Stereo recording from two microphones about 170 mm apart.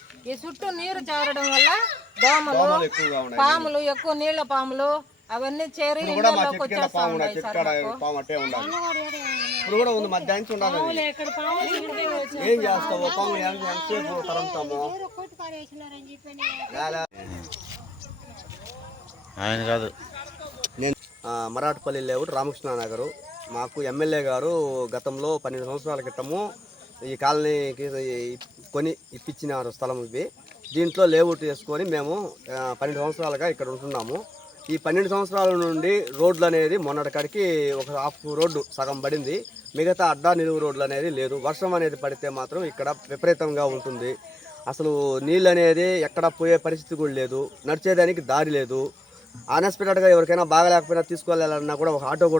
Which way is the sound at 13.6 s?
35° right (ahead or behind).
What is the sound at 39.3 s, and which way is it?
A man's voice, centre (ahead or behind).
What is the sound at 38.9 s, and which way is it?
A man's voice, 15° right (ahead or behind).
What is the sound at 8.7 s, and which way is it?
A child's voice, 80° right.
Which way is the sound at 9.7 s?
45° left (ahead or behind).